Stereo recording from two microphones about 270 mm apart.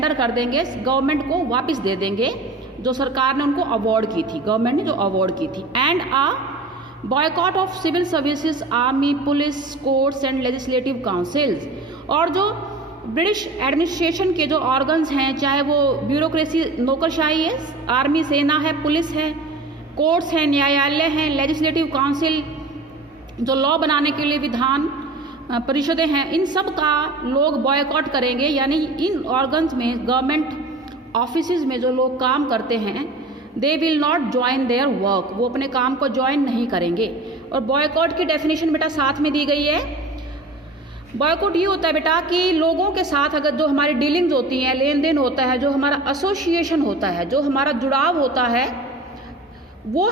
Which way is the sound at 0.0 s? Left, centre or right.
Centre.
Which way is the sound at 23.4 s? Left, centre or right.
Centre.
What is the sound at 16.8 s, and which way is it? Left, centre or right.
A woman's voice, centre.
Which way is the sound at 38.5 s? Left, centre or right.
Centre.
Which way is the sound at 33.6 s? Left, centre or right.
Centre.